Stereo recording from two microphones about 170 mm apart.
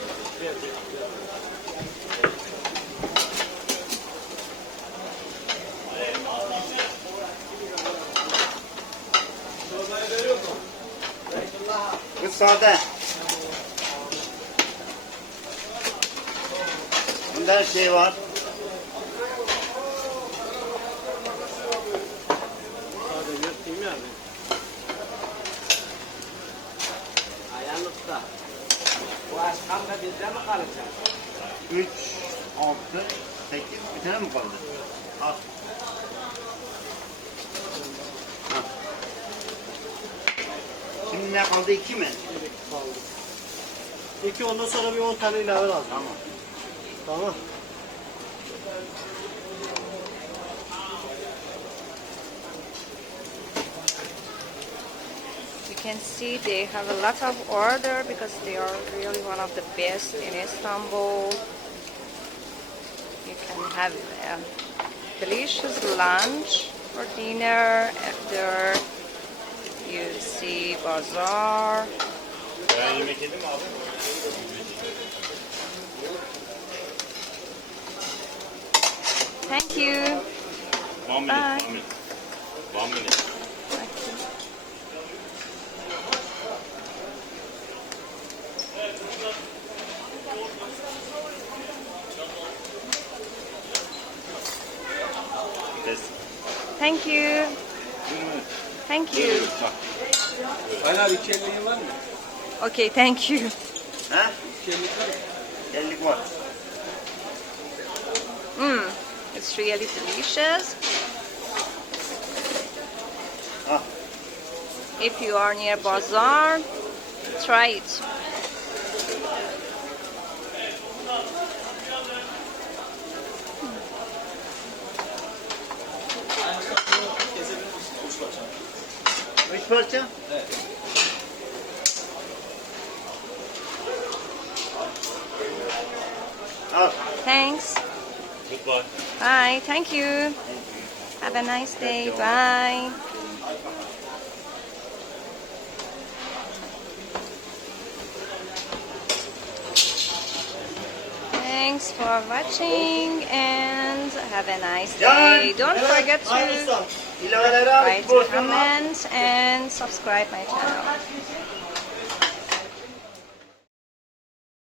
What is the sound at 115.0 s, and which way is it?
Speech, centre (ahead or behind).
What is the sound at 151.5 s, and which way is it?
Speech, 5° left (ahead or behind).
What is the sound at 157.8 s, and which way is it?
Speech, 10° left (ahead or behind).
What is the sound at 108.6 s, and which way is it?
Speech, centre (ahead or behind).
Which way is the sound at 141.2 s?
Centre (ahead or behind).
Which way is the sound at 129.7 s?
90° left.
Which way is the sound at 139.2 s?
Centre (ahead or behind).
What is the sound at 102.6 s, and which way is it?
Speech, centre (ahead or behind).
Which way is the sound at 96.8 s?
5° right (ahead or behind).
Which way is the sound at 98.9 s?
Centre (ahead or behind).